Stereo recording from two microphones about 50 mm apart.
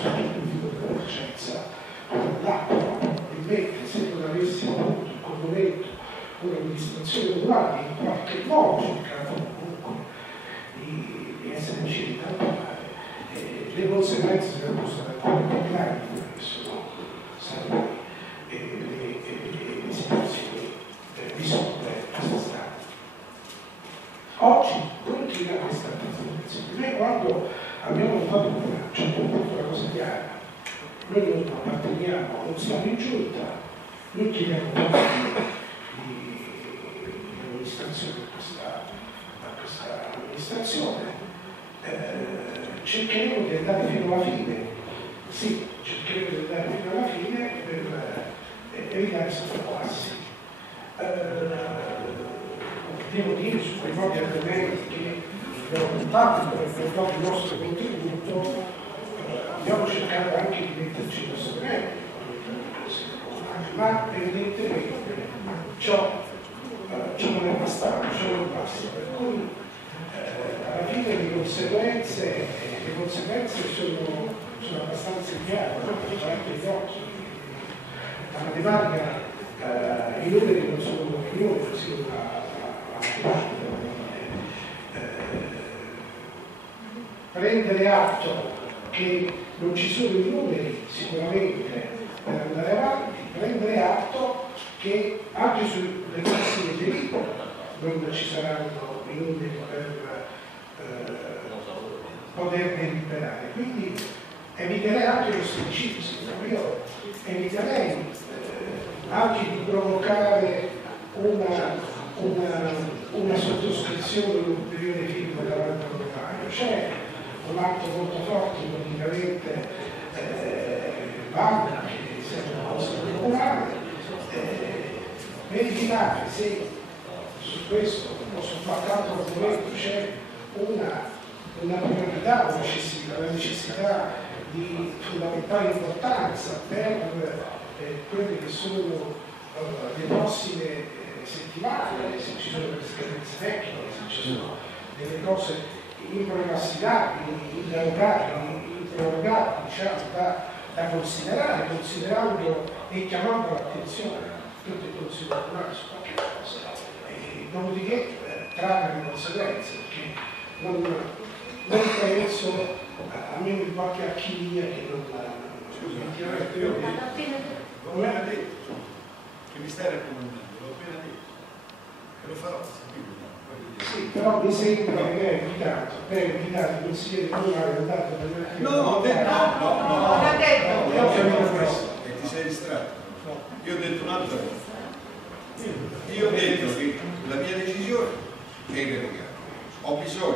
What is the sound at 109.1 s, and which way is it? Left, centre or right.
A man's voice, left.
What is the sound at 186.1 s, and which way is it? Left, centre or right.
A man's voice, centre.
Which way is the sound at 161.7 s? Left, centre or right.
Left.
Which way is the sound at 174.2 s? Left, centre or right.
Centre.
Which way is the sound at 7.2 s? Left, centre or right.
Left.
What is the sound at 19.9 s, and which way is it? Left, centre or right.
Drawer open or close, left.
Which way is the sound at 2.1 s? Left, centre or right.
Left.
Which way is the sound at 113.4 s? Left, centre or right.
Left.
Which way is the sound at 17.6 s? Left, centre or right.
Left.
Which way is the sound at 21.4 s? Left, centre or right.
Left.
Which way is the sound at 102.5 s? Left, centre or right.
Left.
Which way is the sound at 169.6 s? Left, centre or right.
Centre.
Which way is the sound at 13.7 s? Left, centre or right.
Left.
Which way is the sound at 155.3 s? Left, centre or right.
Centre.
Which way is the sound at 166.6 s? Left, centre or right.
Left.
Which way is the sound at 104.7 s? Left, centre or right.
Left.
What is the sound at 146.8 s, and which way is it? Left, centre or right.
A man's voice, left.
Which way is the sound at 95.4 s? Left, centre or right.
Left.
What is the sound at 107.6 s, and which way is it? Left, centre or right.
A man's voice, left.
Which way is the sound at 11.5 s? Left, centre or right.
Left.